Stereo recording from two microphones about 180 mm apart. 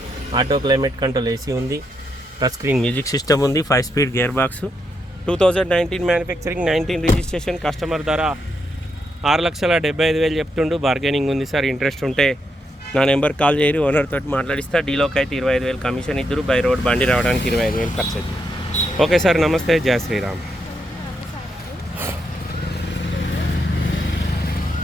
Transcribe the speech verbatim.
Auto climate control AC ఉంది, touch screen music system ఉంది, five speed gear box, two thousand nineteen manufacturing, nineteen registration. Customer ధర ఆరు లక్షల డెబ్బై ఐదు వేలు చెప్తుండు. బార్గెనింగ్ ఉంది సార్. ఇంట్రెస్ట్ ఉంటే నా నెంబర్ కాల్ చేయరు, ఓనర్ తోటి మాట్లాడిస్తా. డీలోకి అయితే ఇరవై ఐదు వేలు కమిషన్ ఇద్దరు, బై రోడ్ బండి రావడానికి ఇరవై ఐదు వేలు ఖర్చు అవుతుంది. ఓకే సార్, నమస్తే, జై శ్రీరామ్.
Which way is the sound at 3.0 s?
20° left (ahead or behind).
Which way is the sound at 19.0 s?
Centre (ahead or behind).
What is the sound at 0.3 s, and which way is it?
Speech, 25° right (ahead or behind).